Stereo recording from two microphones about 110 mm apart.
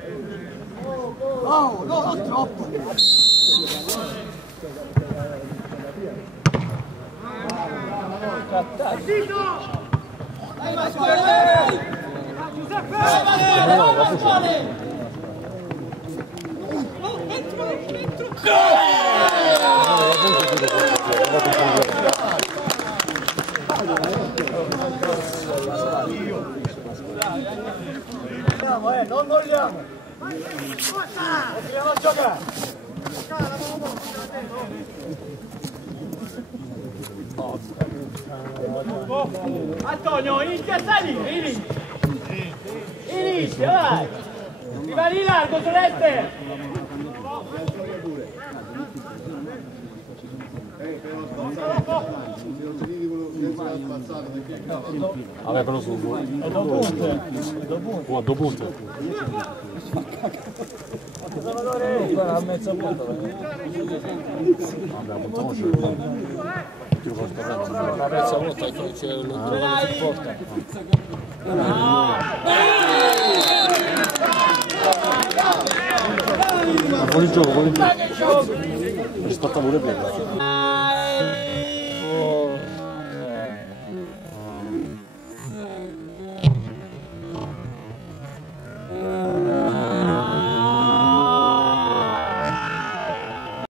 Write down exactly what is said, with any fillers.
Oh, no, non troppo! Dai, Pasquale! Giuseppe! Vai, Pasquale! Dentro, dentro! Andiamo, eh, non vogliamo! Andiamo a giocare! Antonio, inizia a salire, inizia! Inizia, vai! Ti va lì largo, Celeste! Vabbè, però su è due punte, a due punte. A mezza punta. Vabbè, puntiamo su. A mezza punta c'è il porta. Buon il gioco, buon il gioco. Mi spatta pure bene.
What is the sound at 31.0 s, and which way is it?
Speech, 25° left (ahead or behind).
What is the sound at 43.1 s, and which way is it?
Speech, 15° right (ahead or behind).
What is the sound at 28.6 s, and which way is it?
Speech, 50° left (ahead or behind).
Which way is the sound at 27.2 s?
45° right (ahead or behind).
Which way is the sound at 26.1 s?
10° left (ahead or behind).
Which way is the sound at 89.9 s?
50° right (ahead or behind).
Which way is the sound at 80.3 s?
45° right (ahead or behind).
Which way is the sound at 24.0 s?
50° right (ahead or behind).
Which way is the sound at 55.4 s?
50° left (ahead or behind).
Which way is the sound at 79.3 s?
45° left (ahead or behind).